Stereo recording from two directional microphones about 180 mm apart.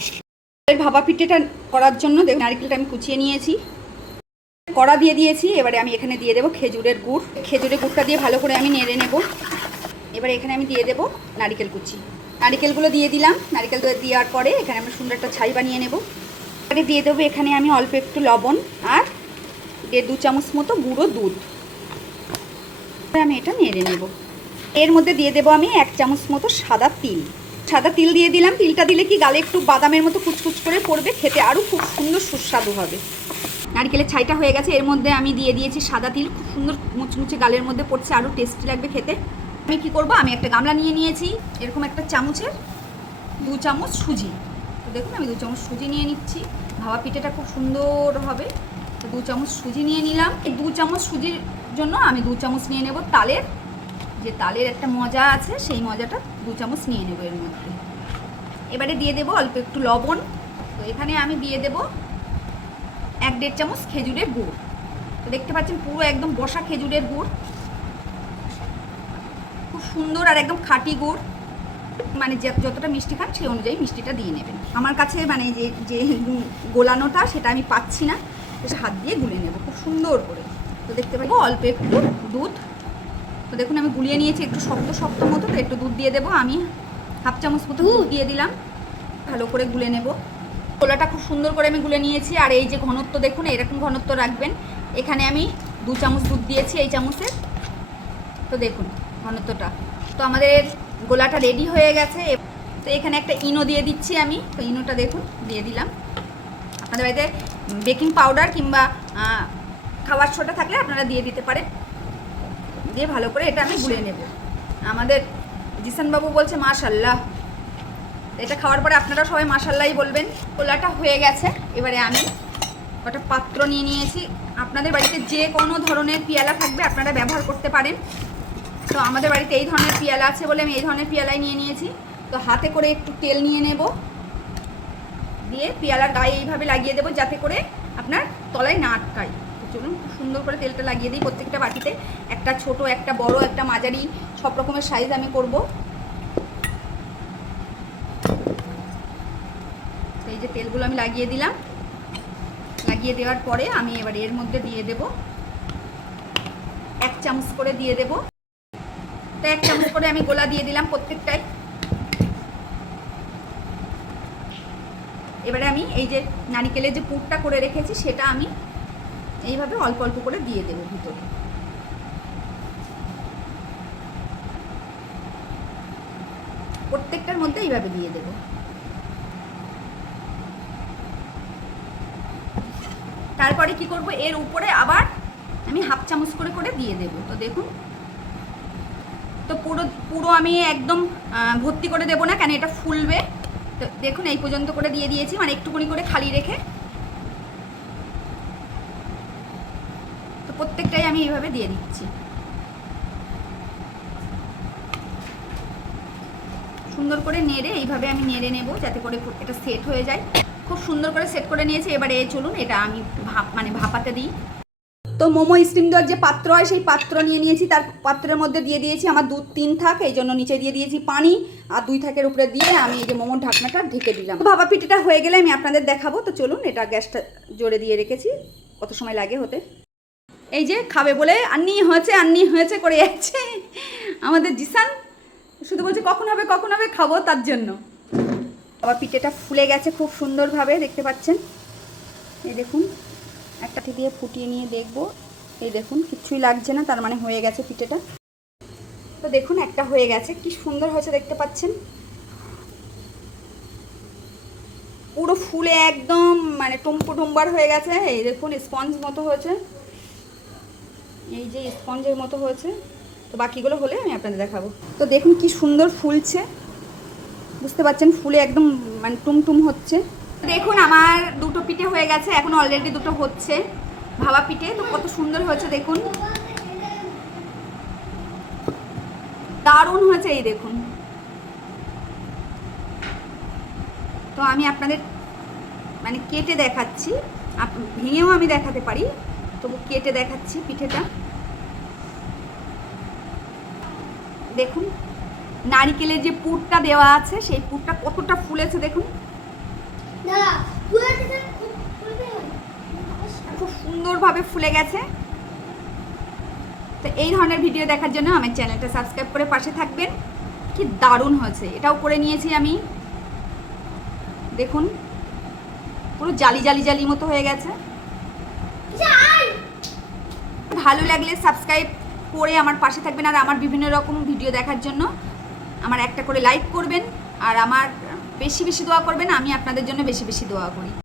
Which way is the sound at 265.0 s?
20° right (ahead or behind).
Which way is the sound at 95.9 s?
20° right (ahead or behind).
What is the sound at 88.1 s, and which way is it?
A woman's voice, 10° left (ahead or behind).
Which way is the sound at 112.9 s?
10° left (ahead or behind).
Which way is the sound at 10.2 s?
5° right (ahead or behind).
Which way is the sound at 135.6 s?
10° left (ahead or behind).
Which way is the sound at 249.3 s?
15° left (ahead or behind).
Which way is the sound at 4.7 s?
10° right (ahead or behind).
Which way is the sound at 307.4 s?
10° left (ahead or behind).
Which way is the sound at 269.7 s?
25° right (ahead or behind).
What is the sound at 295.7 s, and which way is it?
A woman's voice, 10° left (ahead or behind).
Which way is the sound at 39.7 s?
5° left (ahead or behind).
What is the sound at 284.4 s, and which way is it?
A woman's voice, 10° left (ahead or behind).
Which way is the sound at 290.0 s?
5° left (ahead or behind).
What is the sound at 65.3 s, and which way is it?
A woman's voice, 5° left (ahead or behind).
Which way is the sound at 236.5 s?
10° left (ahead or behind).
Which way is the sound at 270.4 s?
10° left (ahead or behind).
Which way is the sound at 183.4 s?
10° left (ahead or behind).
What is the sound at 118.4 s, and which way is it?
A woman's voice, 5° left (ahead or behind).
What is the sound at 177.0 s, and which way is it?
Speech, 15° left (ahead or behind).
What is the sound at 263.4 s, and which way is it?
Speech, 5° right (ahead or behind).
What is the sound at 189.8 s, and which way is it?
A woman's voice, 5° left (ahead or behind).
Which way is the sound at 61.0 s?
5° left (ahead or behind).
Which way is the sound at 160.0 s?
5° left (ahead or behind).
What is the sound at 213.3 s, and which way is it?
A woman's voice, 5° left (ahead or behind).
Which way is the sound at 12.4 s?
15° right (ahead or behind).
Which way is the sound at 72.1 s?
10° left (ahead or behind).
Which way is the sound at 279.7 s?
10° left (ahead or behind).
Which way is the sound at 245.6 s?
15° right (ahead or behind).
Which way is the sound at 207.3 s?
10° left (ahead or behind).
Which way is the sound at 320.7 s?
5° left (ahead or behind).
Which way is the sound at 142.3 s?
10° left (ahead or behind).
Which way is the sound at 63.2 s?
5° left (ahead or behind).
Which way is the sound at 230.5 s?
Centre (ahead or behind).